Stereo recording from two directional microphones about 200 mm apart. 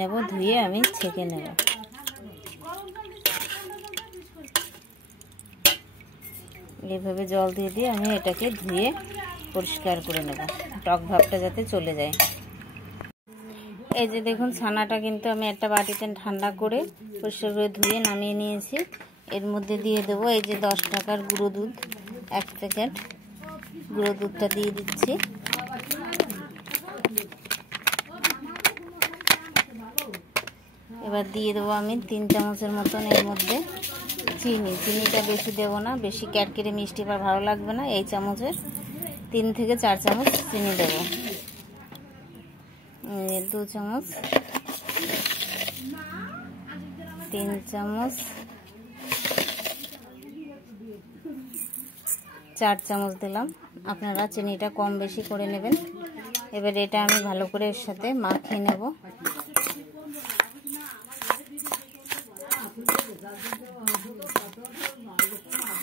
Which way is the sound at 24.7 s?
10° right (ahead or behind).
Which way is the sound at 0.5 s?
10° left (ahead or behind).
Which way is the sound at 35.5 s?
10° left (ahead or behind).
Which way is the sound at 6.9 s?
10° left (ahead or behind).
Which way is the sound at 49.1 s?
35° left (ahead or behind).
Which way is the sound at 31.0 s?
Centre (ahead or behind).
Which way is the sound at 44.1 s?
45° left (ahead or behind).